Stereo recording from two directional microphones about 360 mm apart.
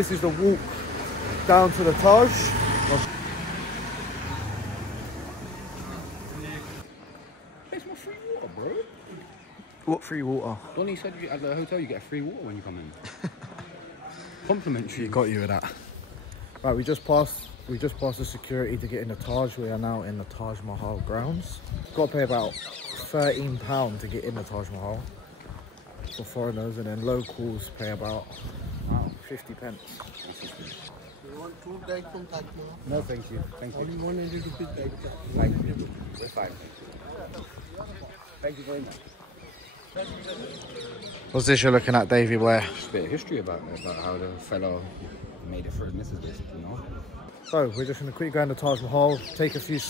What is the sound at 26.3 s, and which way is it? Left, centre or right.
Speech, centre.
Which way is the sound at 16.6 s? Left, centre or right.
Centre.